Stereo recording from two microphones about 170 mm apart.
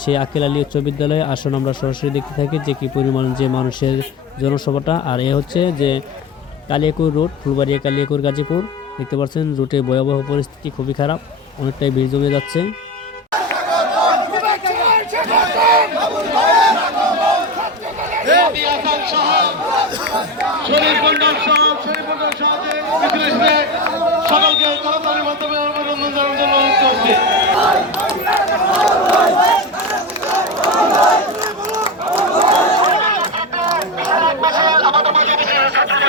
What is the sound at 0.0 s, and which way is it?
Speech, 30° left (ahead or behind).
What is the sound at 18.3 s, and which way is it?
Speech, 60° right (ahead or behind).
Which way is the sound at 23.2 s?
90° right.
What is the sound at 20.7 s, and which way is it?
A man's voice, 90° right.